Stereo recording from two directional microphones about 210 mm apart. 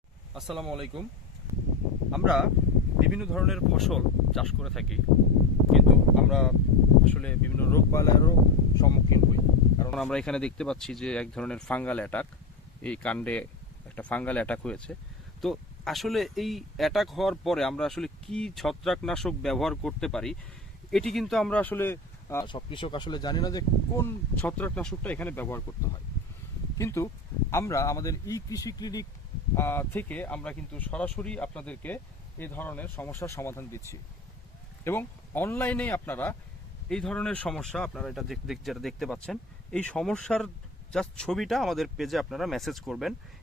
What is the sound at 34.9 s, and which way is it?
Speech, 10° left (ahead or behind).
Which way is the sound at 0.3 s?
Centre (ahead or behind).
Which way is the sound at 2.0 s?
5° right (ahead or behind).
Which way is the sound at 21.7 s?
10° left (ahead or behind).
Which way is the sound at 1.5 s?
15° right (ahead or behind).